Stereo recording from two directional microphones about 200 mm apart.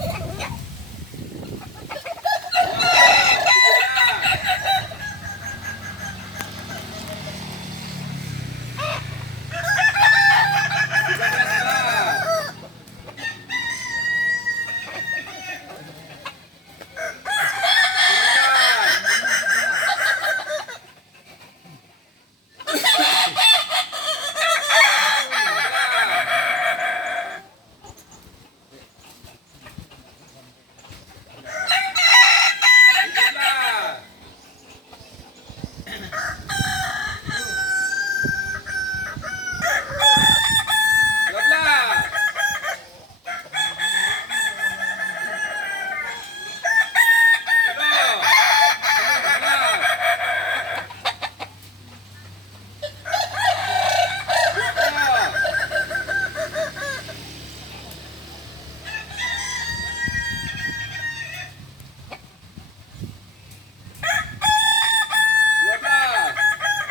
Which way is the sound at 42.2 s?
5° right (ahead or behind).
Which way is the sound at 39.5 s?
15° right (ahead or behind).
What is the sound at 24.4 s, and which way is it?
Chicken, centre (ahead or behind).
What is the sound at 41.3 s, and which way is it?
Crowing, 55° left (ahead or behind).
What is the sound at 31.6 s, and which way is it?
Chicken, 20° left (ahead or behind).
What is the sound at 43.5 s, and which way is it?
Chicken, 55° left (ahead or behind).